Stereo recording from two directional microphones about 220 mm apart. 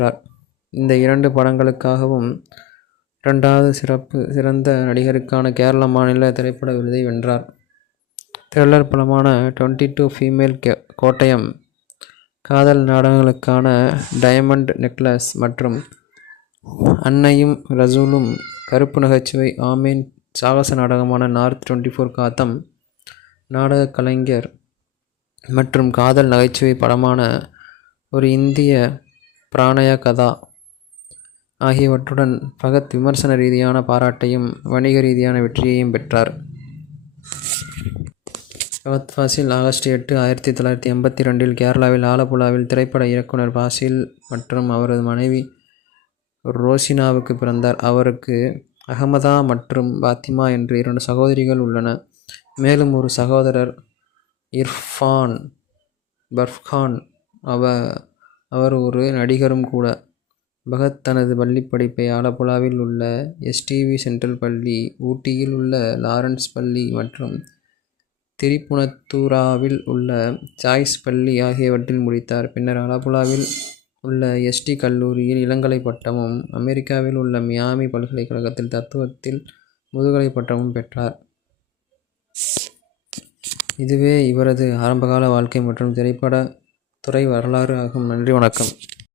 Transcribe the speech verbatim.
இந்த இரண்டு படங்களுக்காகவும் இரண்டாவது சிறப்பு சிறந்த நடிகருக்கான கேரள மாநில திரைப்பட விருதை வென்றார். த்ரில்லர் படமான டுவெண்ட்டி டூ ஃபீமேல் கோட்டயம், காதல் நாடகங்களுக்கான டைமண்ட் நெக்லஸ் மற்றும் அன்னையும் ரசூலும், கருப்பு நகைச்சுவை ஆமீன், சாகச நாடகமான நார்த் டுவெண்ட்டி ஃபோர் காத்தம், நாடக கலைஞர் மற்றும் காதல் நகைச்சுவை படமான ஒரு இந்திய பிராணய கதா ஆகியவற்றுடன் பகத் விமர்சன ரீதியான பாராட்டையும் வணிக ரீதியான வெற்றியையும் பெற்றார். பகத் ஃபாசில் ஆகஸ்ட் எட்டு ஆயிரத்தி தொள்ளாயிரத்தி எண்பத்தி ரெண்டில் கேரளாவில் ஆலப்புழாவில் திரைப்பட இயக்குனர் ஃபாசில் மற்றும் அவரது மனைவி ரோசினாவுக்கு பிறந்தார். அவருக்கு அகமதா மற்றும் பாத்திமா என்று இரண்டு சகோதரிகள் உள்ளன. மேலும் ஒரு சகோதரர் இர்ஃபான் பர்ஃப்கான் அவ அவர் ஒரு நடிகரும் கூட. பகத் தனது பள்ளி படிப்பை ஆலப்புழாவில் உள்ள எஸ்டிவி சென்ட்ரல் பள்ளி, ஊட்டியில் உள்ள லாரன்ஸ் பள்ளி மற்றும் திரிபுனத்தூராவில் உள்ள சாய்ஸ் பள்ளி ஆகியவற்றில் முடித்தார். பின்னர் ஆலப்புழாவில் உள்ள எஸ்டி கல்லூரியில் இளங்கலை பட்டமும், அமெரிக்காவில் உள்ள மியாமி பல்கலைக்கழகத்தில் தத்துவத்தில் முதுகலை பட்டமும் பெற்றார். இதுவே இவரது ஆரம்பகால வாழ்க்கை மற்றும் திரைப்பட துறை வரலாறு ஆகும். நன்றி, வணக்கம்.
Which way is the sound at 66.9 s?
40° left (ahead or behind).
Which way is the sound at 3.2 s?
45° left (ahead or behind).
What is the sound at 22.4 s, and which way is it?
Speech, 45° left (ahead or behind).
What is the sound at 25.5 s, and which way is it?
Speech, 45° left (ahead or behind).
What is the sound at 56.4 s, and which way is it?
Speech, 45° left (ahead or behind).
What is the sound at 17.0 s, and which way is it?
Speech, 45° left (ahead or behind).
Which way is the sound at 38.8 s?
45° left (ahead or behind).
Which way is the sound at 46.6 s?
45° left (ahead or behind).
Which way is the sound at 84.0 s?
50° left (ahead or behind).